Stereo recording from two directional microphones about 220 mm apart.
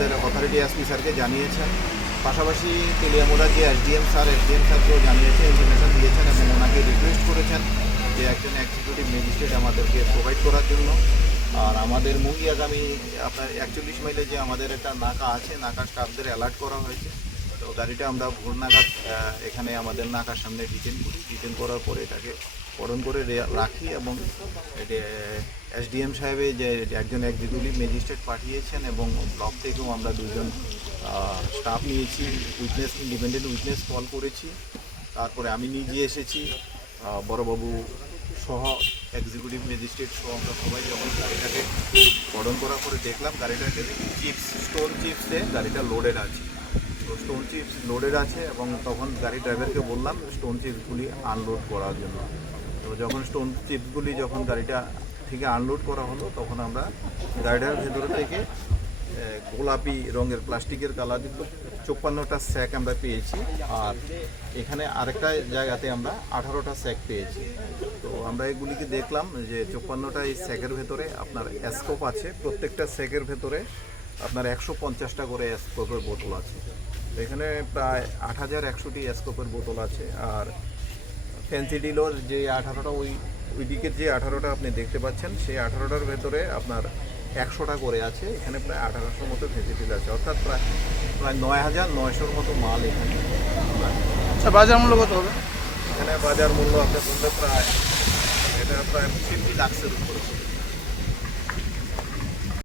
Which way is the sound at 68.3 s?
15° right (ahead or behind).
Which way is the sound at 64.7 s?
15° right (ahead or behind).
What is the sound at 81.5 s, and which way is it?
Speech, 10° right (ahead or behind).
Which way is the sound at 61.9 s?
15° right (ahead or behind).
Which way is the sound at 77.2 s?
10° right (ahead or behind).